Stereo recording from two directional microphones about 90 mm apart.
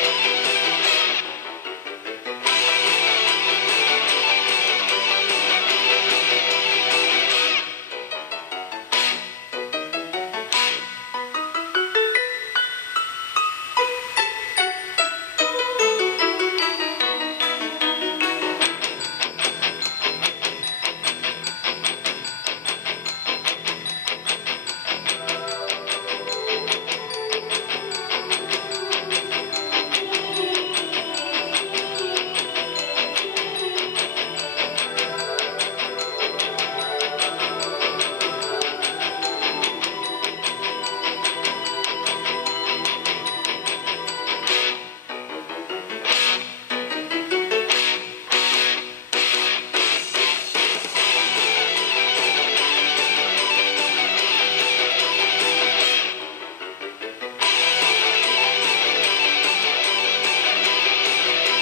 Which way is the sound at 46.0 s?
30° left (ahead or behind).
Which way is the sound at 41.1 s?
30° left (ahead or behind).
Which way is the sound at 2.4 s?
30° left (ahead or behind).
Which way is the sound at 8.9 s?
30° left (ahead or behind).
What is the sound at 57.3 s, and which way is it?
Music, 30° left (ahead or behind).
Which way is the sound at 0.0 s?
30° left (ahead or behind).